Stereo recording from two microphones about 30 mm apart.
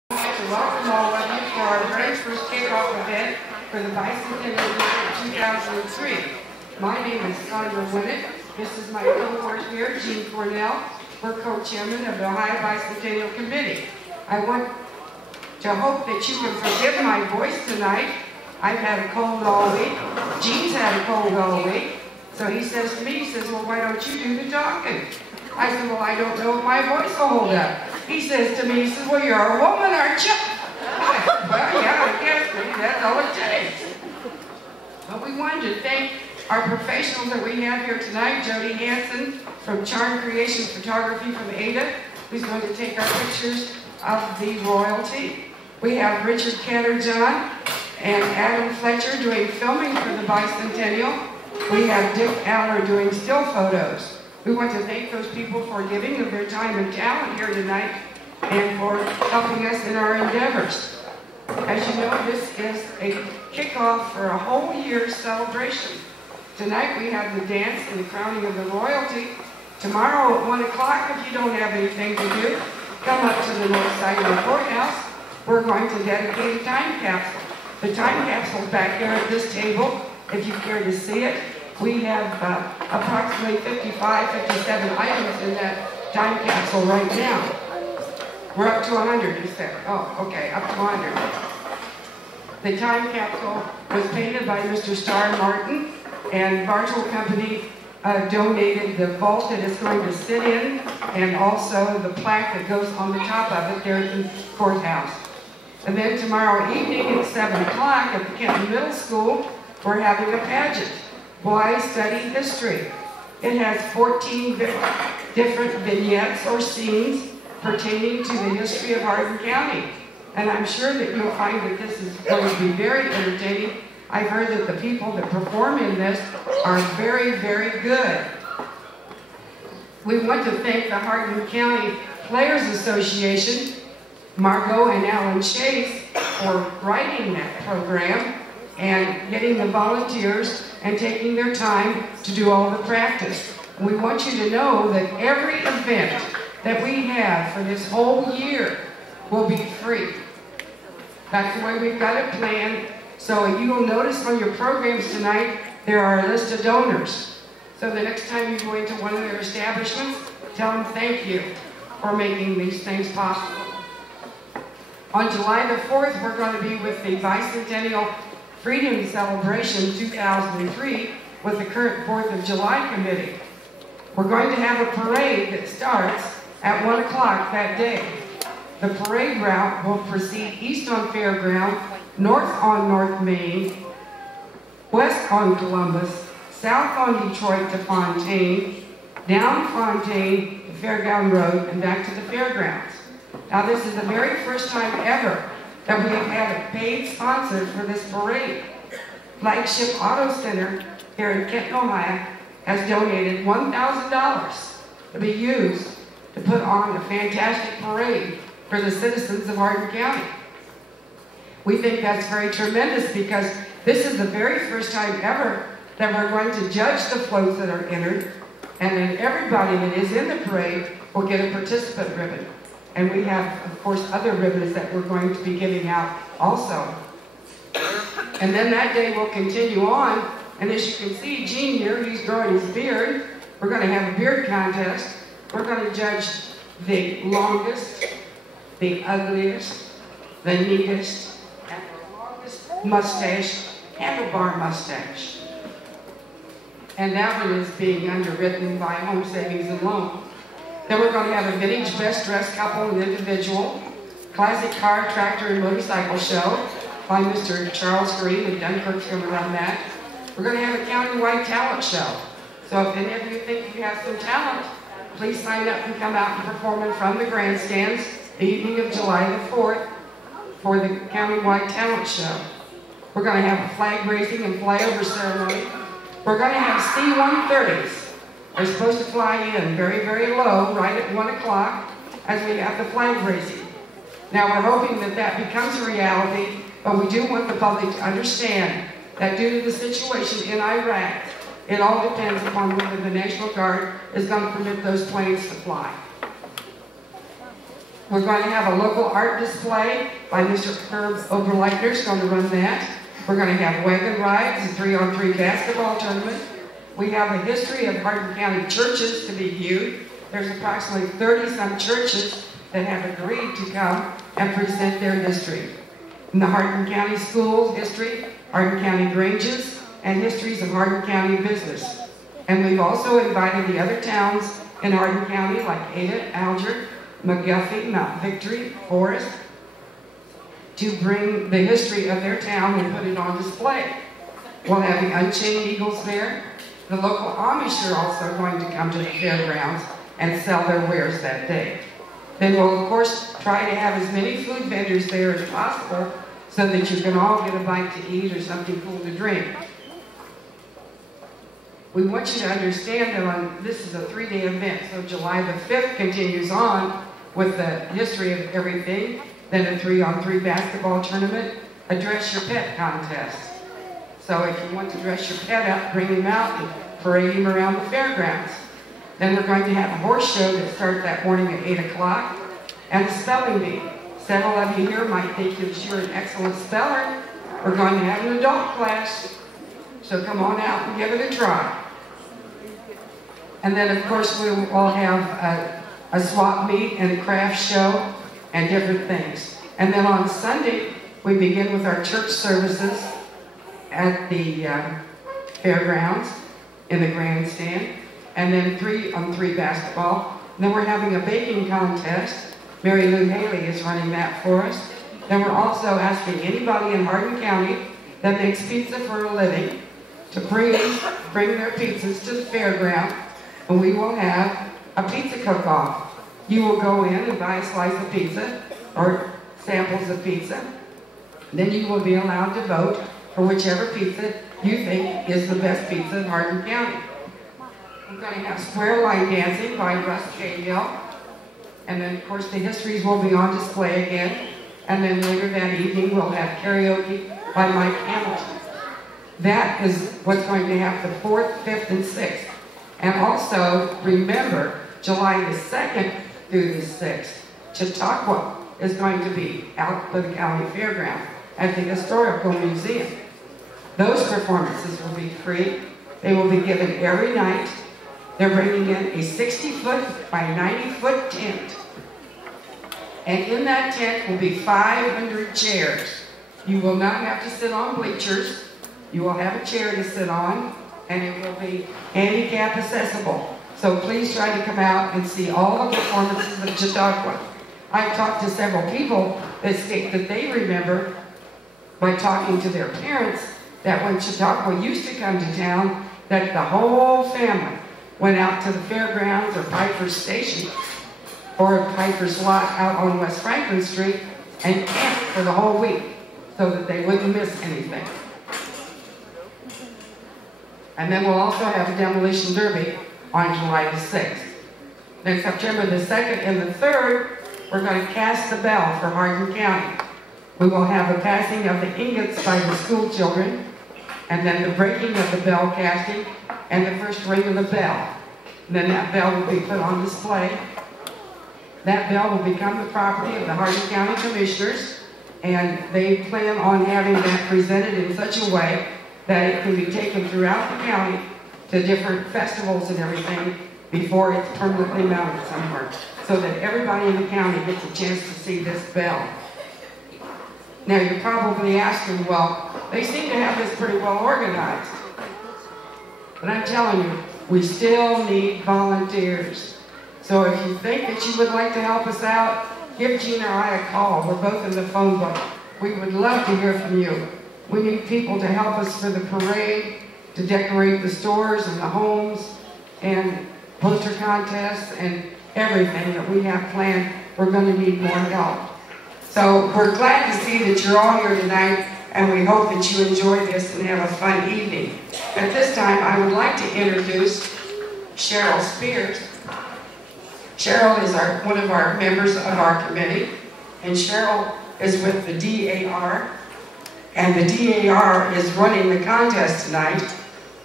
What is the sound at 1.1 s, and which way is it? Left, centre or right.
Speech, right.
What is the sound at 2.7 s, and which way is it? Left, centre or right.
A woman's voice, right.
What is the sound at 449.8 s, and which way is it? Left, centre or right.
A man's voice, right.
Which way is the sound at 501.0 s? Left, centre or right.
Right.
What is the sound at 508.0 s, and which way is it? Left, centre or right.
A woman's voice, centre.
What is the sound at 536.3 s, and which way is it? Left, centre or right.
Speech, right.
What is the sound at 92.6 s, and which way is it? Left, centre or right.
Speech, right.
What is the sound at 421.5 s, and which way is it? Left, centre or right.
A man's voice, centre.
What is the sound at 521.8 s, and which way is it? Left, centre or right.
Speech, right.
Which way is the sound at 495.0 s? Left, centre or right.
Right.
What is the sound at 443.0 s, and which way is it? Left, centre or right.
Speech, centre.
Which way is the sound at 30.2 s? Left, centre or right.
Centre.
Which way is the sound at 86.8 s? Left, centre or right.
Right.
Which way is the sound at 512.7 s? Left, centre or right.
Right.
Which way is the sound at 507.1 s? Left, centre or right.
Right.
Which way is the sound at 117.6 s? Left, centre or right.
Right.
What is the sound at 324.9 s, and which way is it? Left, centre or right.
A woman's voice, right.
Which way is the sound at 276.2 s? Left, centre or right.
Right.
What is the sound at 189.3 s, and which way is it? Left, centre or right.
A man's voice, right.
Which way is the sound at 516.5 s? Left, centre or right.
Right.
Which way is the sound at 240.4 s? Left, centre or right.
Right.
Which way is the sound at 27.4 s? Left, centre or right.
Right.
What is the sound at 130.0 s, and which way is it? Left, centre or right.
Speech, right.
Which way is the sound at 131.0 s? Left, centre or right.
Right.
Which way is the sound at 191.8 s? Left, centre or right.
Centre.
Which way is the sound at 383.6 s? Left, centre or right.
Right.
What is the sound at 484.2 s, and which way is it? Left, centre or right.
Speech, right.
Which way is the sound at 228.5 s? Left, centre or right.
Centre.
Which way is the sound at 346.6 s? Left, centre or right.
Right.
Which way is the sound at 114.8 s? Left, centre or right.
Right.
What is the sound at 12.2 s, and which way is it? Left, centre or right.
Speech, right.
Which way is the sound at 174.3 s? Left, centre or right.
Right.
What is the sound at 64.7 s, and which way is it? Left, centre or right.
A woman's voice, right.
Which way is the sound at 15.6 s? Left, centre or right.
Right.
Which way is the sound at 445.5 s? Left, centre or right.
Right.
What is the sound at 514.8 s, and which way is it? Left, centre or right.
A woman's voice, centre.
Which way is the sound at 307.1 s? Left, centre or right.
Right.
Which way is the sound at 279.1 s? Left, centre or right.
Right.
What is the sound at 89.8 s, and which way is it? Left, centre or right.
Speech, right.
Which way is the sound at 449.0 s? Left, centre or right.
Right.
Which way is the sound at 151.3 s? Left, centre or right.
Right.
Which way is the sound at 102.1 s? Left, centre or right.
Centre.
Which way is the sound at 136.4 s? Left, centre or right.
Right.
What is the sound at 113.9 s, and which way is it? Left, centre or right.
Speech, right.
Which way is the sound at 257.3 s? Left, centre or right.
Right.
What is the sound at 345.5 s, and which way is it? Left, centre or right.
A woman's voice, right.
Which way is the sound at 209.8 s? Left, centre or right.
Centre.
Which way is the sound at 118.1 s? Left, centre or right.
Centre.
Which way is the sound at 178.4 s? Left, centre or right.
Centre.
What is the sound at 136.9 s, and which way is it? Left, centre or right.
Speech, centre.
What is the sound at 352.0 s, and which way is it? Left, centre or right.
Speech, centre.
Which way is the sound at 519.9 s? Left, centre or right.
Centre.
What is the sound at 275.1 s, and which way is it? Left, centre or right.
Speech, right.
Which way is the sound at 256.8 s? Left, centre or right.
Right.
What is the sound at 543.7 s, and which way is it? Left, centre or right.
Speech, right.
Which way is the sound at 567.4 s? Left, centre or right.
Right.